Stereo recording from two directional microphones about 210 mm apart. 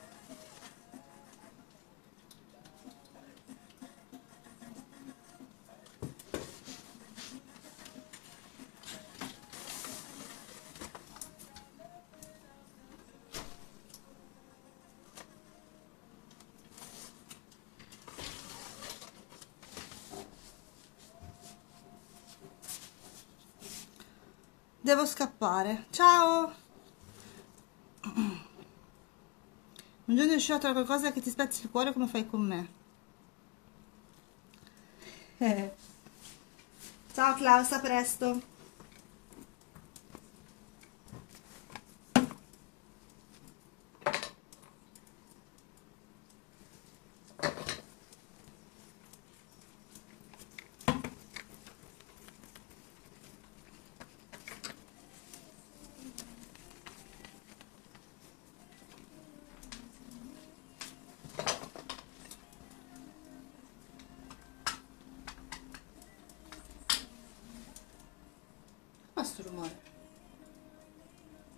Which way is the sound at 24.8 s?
15° right (ahead or behind).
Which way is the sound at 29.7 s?
15° right (ahead or behind).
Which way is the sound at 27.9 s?
20° right (ahead or behind).